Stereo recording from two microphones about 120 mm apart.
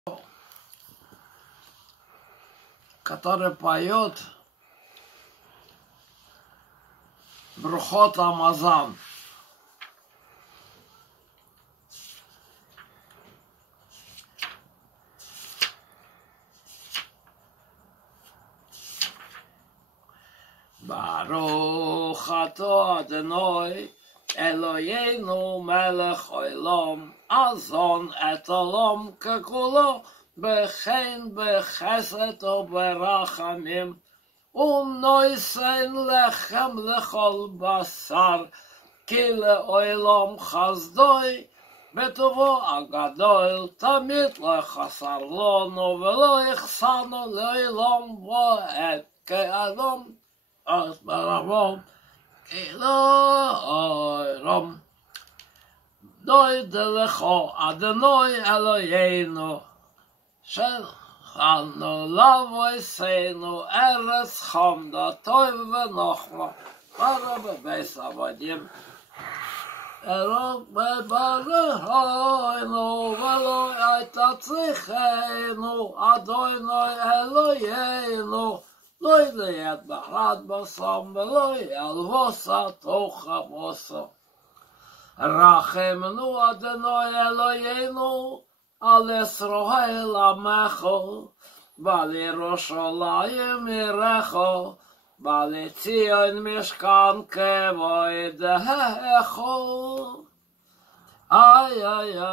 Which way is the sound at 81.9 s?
30° left (ahead or behind).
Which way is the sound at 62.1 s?
70° left (ahead or behind).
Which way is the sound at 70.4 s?
15° left (ahead or behind).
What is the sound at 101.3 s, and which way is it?
Speech, 30° left (ahead or behind).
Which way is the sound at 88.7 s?
30° left (ahead or behind).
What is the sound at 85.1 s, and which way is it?
Speech, 20° left (ahead or behind).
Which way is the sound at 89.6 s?
25° left (ahead or behind).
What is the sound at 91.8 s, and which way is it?
Speech, 25° left (ahead or behind).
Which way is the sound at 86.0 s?
35° left (ahead or behind).